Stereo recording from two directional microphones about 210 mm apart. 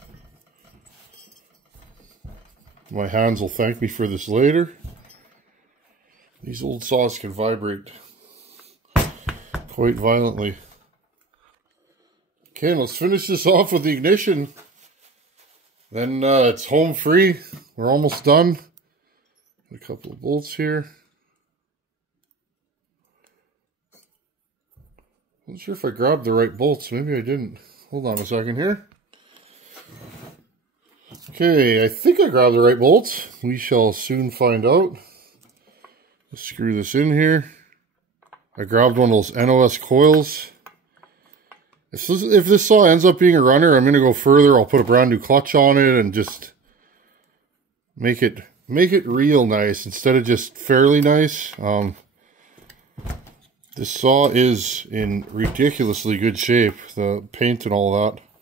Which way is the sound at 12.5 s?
45° right (ahead or behind).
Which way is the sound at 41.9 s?
40° right (ahead or behind).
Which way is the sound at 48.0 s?
40° right (ahead or behind).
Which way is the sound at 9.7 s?
40° right (ahead or behind).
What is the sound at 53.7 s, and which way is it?
Speech, 35° right (ahead or behind).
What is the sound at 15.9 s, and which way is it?
Speech, 30° right (ahead or behind).